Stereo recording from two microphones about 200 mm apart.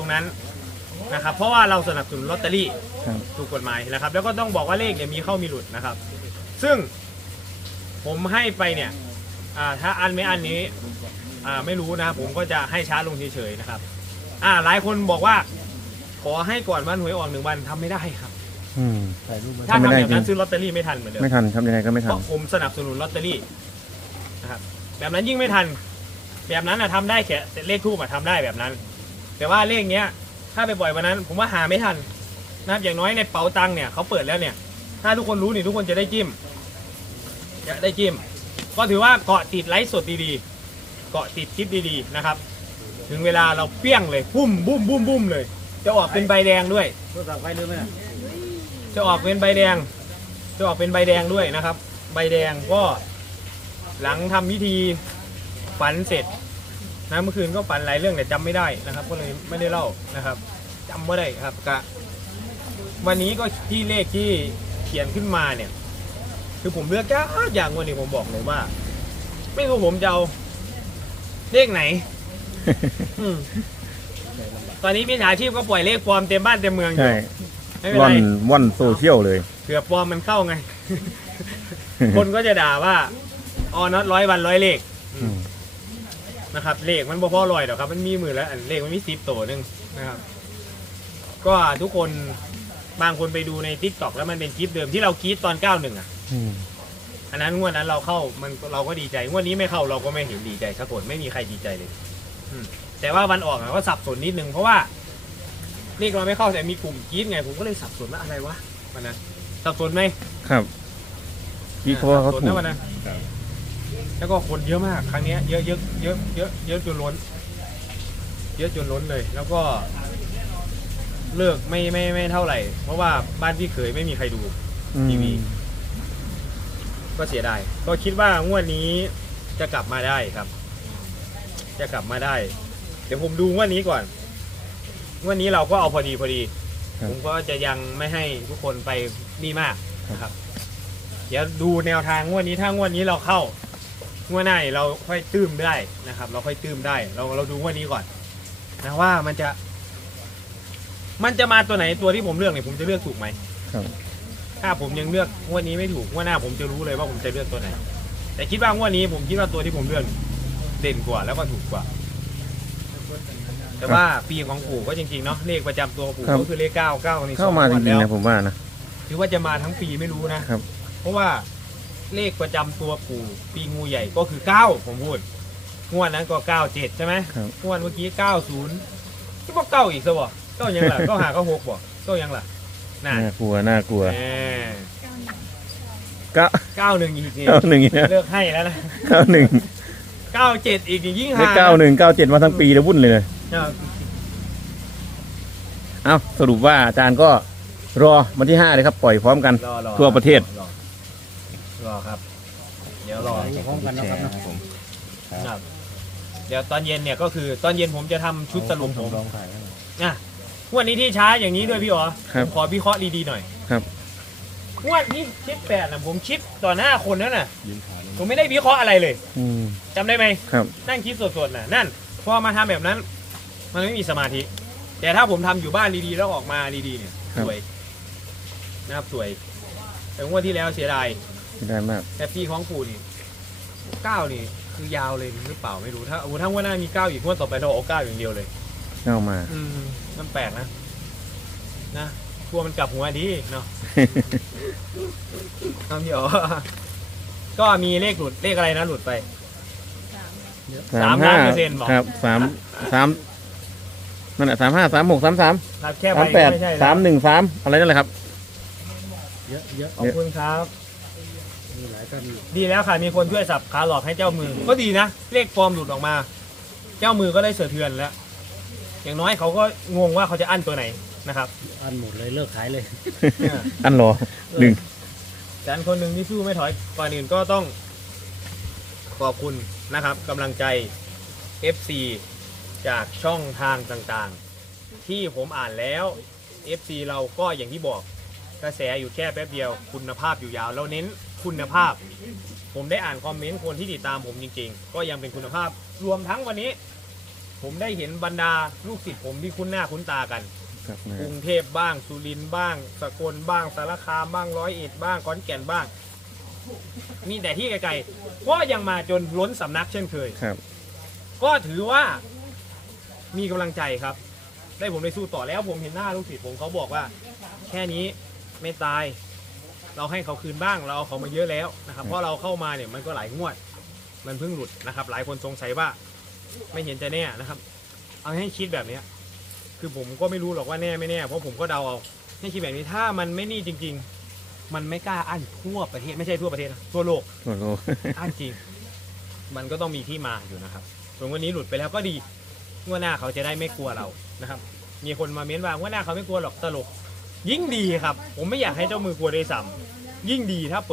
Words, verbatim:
ตรงนั้นนะครับเพราะว่าเราสนับสนุนลอตเตอรี่ถูกกฎหมายนะครับแล้วก็ต้องบอกว่าเลขเนี่ยมีเข้ามีหลุดนะครับซึ่งผมให้ไปเนี่ยถ้าอันไม่อันนี้ไม่รู้นะผมก็จะให้ช้าลงเฉยๆนะครับหลายคนบอกว่าขอให้ก่อนวันหวยออกหนึ่งวันทำไม่ได้ครับถ้าทำแบบนั้นซื้อลอตเตอรี่ไม่ทันเหมือนเดิมไม่ทันทำยังไงก็ไม่ทันเพราะผมสนับสนุนลอตเตอรี่นะครับแบบนั้นยิ่งไม่ทันแบบนั้นอะทำได้แค่เลขทูบอะทำได้แบบนั้นแต่ว่าเลขเนี้ยถ้าไปปล่อยวันนั้นผมว่าหาไม่ทันนะครับอย่างน้อยในเป๋าตังค์เนี่ยเขาเปิดแล้วเนี่ยถ้าทุกคนรู้นี่ทุกคนจะได้จิ้มจะได้จิ้มก็ถือว่าเกาะติดไลฟ์สดดีๆเกาะติดคลิปดีๆนะครับถึงเวลาเราเปี้ยงเลยบุ้มบุ้มบุ้มบุ้มเลยจะออกเป็นใบแดงด้วยจะออกเป็นใบแดงจะออกเป็นใบแดงด้วยนะครับใบแดงก็หลังทำพิธีฝันเสร็จนะเมื่อคืนก็ฝันหลายเรื่องแต่จำไม่ได้นะครับก็เลยไม่ได้เล่านะครับจำไม่ได้ครับกะวันนี้ก็ที่เลขที่เขียนขึ้นมาเนี่ยคือผมเลือกแค่อย่างวันนี้ผมบอกเลยว่าไม่รู้ผมจะเอาเลขไหน ตอนนี้มิจฉาชีพก็ปล่อยเลขปลอมเต็มบ้านเต็มเมืองอยู่ว่อนว่อนโซเชียลเลยเผื่อปลอมมันเข้าไง คนก็จะด่าว่าออน็อตร้อยวันร้อยเลขนะครับเลขมันบ่พอลอยหรอกครับมันมีมือแล้วเลขมันมีสิบตัวนึงนะครับก็ทุกคนบางคนไปดูใน ทิกต็อก แล้วมันเป็นคลิปเดิมที่เราคิดตอนเก้าหนึ่งอ่ะอันนั้นงวดนั้นเราเข้ามันเราก็ดีใจงวดนี้ไม่เข้าเราก็ไม่เห็นดีใจสักคนไม่มีใครดีใจเลยแต่ว่าวันออกก็สับสนนิดนึงเพราะว่าเลขเราไม่เข้าแต่มีกลุ่มคิดไงผมก็เลยสับสนว่าอะไรวะวันนั้นสับสนไหมครับคิดเพราะว่าเขาถูกนะแล้วก็คนเยอะมากครั้งนี้เยอะเยอะเยอะเยอะเยอะจนล้นเยอะจนล้นเลยแล้วก็เลิกไม่ไม่ไม่เท่าไหร่เพราะว่าบ้านพี่เขยไม่มีใครดูทีวีก็เสียดายก็คิดว่างวดนี้จะกลับมาได้ครับจะกลับมาได้เดี๋ยวผมดูงวดนี้ก่อนงวดนี้เราก็เอาพอดีพอดีผมก็จะยังไม่ให้ทุกคนไปนี่มากนะครับเดี๋ยวดูแนวทางงวดนี้ถ้างวดนี้เราเข้างวดหน้าเราค่อยตื้มได้นะครับเราค่อยตื้มได้เราเราดูงวดนี้ก่อนนะว่ามันจะมันจะมาตัวไหนตัวที่ผมเลือกเนี่ยผมจะเลือกถูกไหมครับถ้าผมยังเลือกงวดนี้ไม่ถูกงวดหน้าผมจะรู้เลยว่าผมจะเลือกตัวไหนแต่คิดว่างวดนี้ผมคิดว่าตัวที่ผมเลือกเด่นกว่าแล้วก็ถูกกว่าแต่ว่าปีของปู่ก็จริงๆเนาะเลขประจำตัวปู่ก็คือเลขเก้าเก้านี่เข้ามาจริงๆนะผมว่านะถือว่าจะมาทั้งปีไม่รู้นะครับเพราะว่าเลขประจำตัวปู่ปีงูใหญ่ก็คือเก้าผมพูดงวดนั้นก็เก้าเจ็ดใช่ไหมงวดเมื่อกี้เก้าศูนย์ ที่บอกเก้าอีกซะบ่เก้ายังล่ะเก้าหาเก้าหกบ่เก้ายังล่ะน่ากลัวน่ากลัวเก้าเก้าหนึ่งอีกเก้าหนึ่งเลิกให้แล้วนะเก้าหนึ่งเก้าเจ็ดอีกยิ่งหาเก้าหนึ่งเก้าเจ็ดมาทั้งปีแล้ววุ่นเลยเลยเอาสรุปว่าอาจารย์ก็รอวันที่ห้าเลยครับปล่อยพร้อมกันทั่วประเทศรอครับเดี๋ยวรอพร้อมกันนะครับผมครับเดี๋ยวตอนเย็นเนี่ยก็คือตอนเย็นผมจะทำชุดสรุปผมอ่ะงวดนี้ที่ช้าอย่างนี้ด้วยพี่อ๋อขอวิเคราะห์ดีๆหน่อยครับงวดนี้ชิปแปดนะผมชิปต่อหน้าคนนั่นน่ะผมไม่ได้วิเคราะห์อะไรเลยจำได้ไหมครับนั่งคิดสดๆน่ะนั่นพอมาทำแบบนั้นมันไม่มีสมาธิแต่ถ้าผมทำอยู่บ้านดีๆแล้วออกมาดีๆเนี่ยสวยนะครับสวยแต่งวดที่แล้วเสียดายเสียดายมากแต่ปีของปู่นี่เก้านี่คือยาวเลยหรือเปล่าไม่รู้ถ้าถ้างวดหน้ามีเก้าอีกงวดต่อไปเราเอาเก้าอย่างเดียวเลยเก้ามาอืมมันแปลกนะนะกลัวมันกลับหัวดีเนาะทำเดี๋ยวก็มีเลขหลุดเลขอะไรนะหลุดไปสามล้านเปอร์เซ็นต์บอกครับสามสามนั่นแหละสามห้าสามหกสามสามสามแปดสามหนึ่งสามอะไรนั่นแหละครับเยอะเยอะขอบคุณครับดีแล้วค่ะมีคนช่วยสับขาหลอกให้เจ้ามือก็ดีนะเลขฟอร์มหลุดออกมาเจ้ามือก็ได้เสือเทือนแล้วอย่างน้อยเขาก็งงว่าเขาจะอั้นตัวไหนนะครับอั้นหมดเลยเลิกขายเลยอั้นรอหนึ่งแต่อันคนหนึ่งที่สู้ไม่ถอยก่อนอื่นก็ต้องขอบคุณนะครับกำลังใจ เอฟ ซี จากช่องทางต่างๆที่ผมอ่านแล้ว เอฟ ซี เราก็อย่างที่บอกกระแสอยู่แค่แป๊บเดียวคุณภาพอยู่ยาวเราเน้นคุณภาพผมได้อ่านคอมเมนต์คนที่ติดตามผมจริงๆก็ยังเป็นคุณภาพรวมทั้งวันนี้ผมได้เห็นบรรดาลูกศิษย์ผมที่คุ้นหน้าคุ้นตากันกรุงเทพบ้างสุรินทร์บ้างสกลบ้างสารคามบ้างร้อยเอ็ดบ้างขอนแก่นบ้างมีแต่ที่ไกลๆก็ยังมาจนล้นสำนักเช่นเคยก็ถือว่ามีกำลังใจครับได้ผมได้สู้ต่อแล้วผมเห็นหน้าลูกศิษย์ผมเขาบอกว่าแค่นี้ไม่ตายเราให้เขาคืนบ้างเราเอาเขามาเยอะแล้วนะครับเพราะเราเข้ามาเนี่ยมันก็หลายงวดมันเพิ่งหลุดนะครับหลายคนสงสัยว่าไม่เห็นจะแน่นะครับเอาให้คิดแบบนี้คือผมก็ไม่รู้หรอกว่าแน่ไม่แน่เพราะผมก็เดาเอาให้คิดแบบนี้ถ้ามันไม่นี่จริงๆมันไม่กล้าอั้นทั่วประเทศไม่ใช่ทั่วประเทศนะทั่วโลกทั่วโลกอั้นจริงมันก็ต้องมีที่มาอยู่นะครับส่วนวันนี้หลุดไปแล้วก็ดีงวดหน้าเขาจะได้ไม่กลัวเรานะครับมีคนมาเม้นว่างวดหน้าเขาไม่กลัวหรอกตลกยิ่งดีครับผมไม่อยากให้เจ้ามือกลัวได้ซ้ำยิ่งดีถ้า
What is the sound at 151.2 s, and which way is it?
Speech, centre (ahead or behind).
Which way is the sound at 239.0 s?
15° right (ahead or behind).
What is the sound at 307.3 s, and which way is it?
Speech, 5° left (ahead or behind).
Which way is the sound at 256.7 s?
15° right (ahead or behind).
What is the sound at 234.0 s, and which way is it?
Speech, 5° left (ahead or behind).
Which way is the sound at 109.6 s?
5° left (ahead or behind).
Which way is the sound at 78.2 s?
15° right (ahead or behind).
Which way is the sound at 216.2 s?
Centre (ahead or behind).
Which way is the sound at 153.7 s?
15° right (ahead or behind).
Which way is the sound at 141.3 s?
Centre (ahead or behind).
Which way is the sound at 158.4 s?
Centre (ahead or behind).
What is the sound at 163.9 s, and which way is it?
Speech, centre (ahead or behind).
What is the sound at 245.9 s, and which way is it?
Speech, 10° left (ahead or behind).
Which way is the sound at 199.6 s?
10° left (ahead or behind).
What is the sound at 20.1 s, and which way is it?
Speech, centre (ahead or behind).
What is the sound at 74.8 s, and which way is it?
Speech, centre (ahead or behind).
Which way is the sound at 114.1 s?
Centre (ahead or behind).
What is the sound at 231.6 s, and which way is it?
Speech, 15° right (ahead or behind).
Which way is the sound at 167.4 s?
15° right (ahead or behind).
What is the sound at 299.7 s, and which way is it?
Speech, centre (ahead or behind).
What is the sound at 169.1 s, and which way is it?
Speech, centre (ahead or behind).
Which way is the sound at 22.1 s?
5° left (ahead or behind).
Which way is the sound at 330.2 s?
Centre (ahead or behind).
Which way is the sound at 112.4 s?
5° left (ahead or behind).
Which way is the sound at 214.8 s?
40° right (ahead or behind).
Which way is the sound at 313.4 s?
5° left (ahead or behind).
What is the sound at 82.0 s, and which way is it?
Speech, 10° right (ahead or behind).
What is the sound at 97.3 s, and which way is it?
Speech, centre (ahead or behind).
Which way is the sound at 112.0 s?
10° right (ahead or behind).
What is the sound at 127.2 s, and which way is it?
Speech, 5° left (ahead or behind).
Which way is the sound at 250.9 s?
Centre (ahead or behind).